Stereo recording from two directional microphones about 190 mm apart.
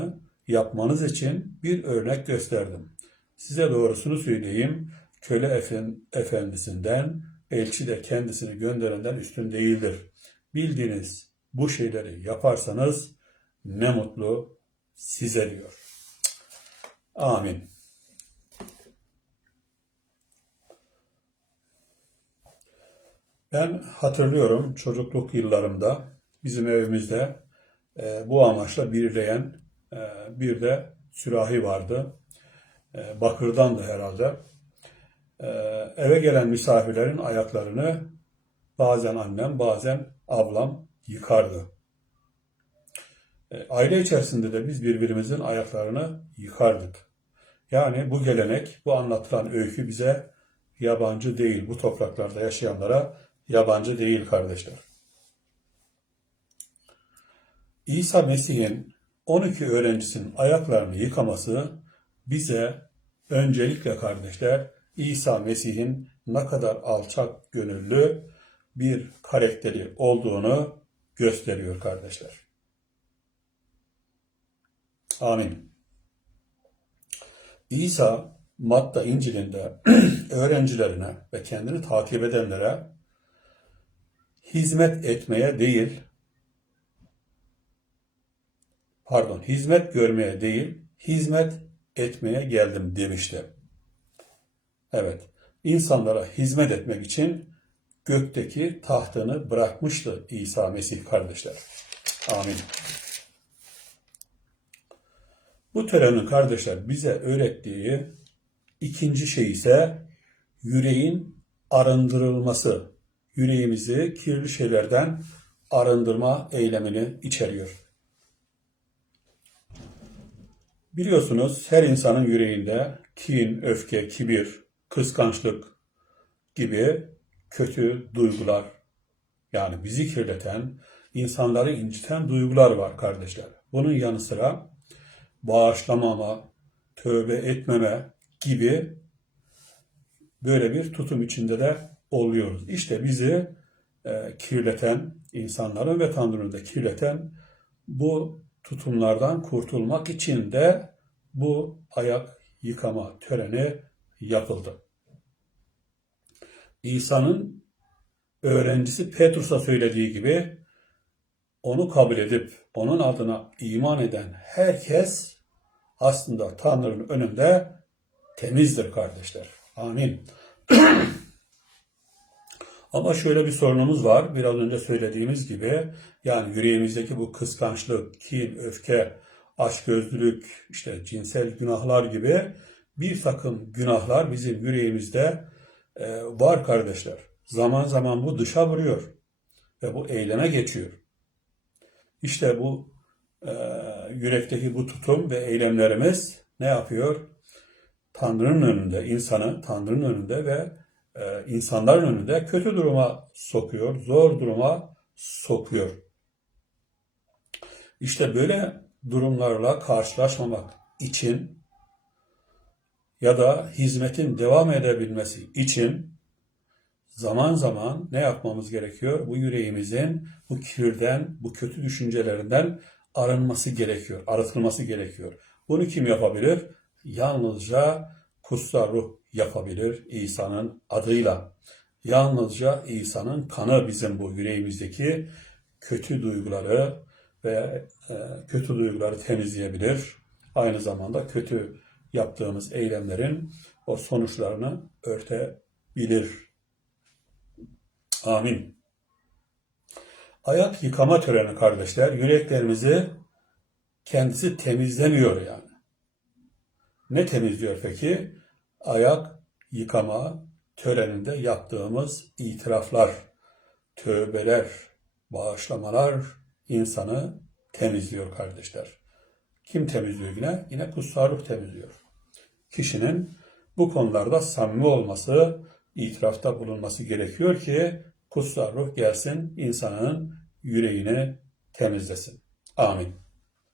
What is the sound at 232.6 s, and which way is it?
Speech, 15° right (ahead or behind).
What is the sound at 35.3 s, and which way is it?
Speech, 15° right (ahead or behind).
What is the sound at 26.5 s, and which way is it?
Speech, 15° right (ahead or behind).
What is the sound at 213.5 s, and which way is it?
Speech, 15° right (ahead or behind).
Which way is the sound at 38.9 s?
15° right (ahead or behind).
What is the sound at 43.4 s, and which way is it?
Speech, 15° right (ahead or behind).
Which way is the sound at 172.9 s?
15° right (ahead or behind).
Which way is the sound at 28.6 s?
15° right (ahead or behind).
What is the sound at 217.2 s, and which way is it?
Speech, 15° right (ahead or behind).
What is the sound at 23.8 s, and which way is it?
Speech, 15° right (ahead or behind).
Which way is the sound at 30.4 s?
15° right (ahead or behind).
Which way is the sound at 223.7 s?
15° right (ahead or behind).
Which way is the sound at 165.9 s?
15° right (ahead or behind).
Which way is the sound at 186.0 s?
15° right (ahead or behind).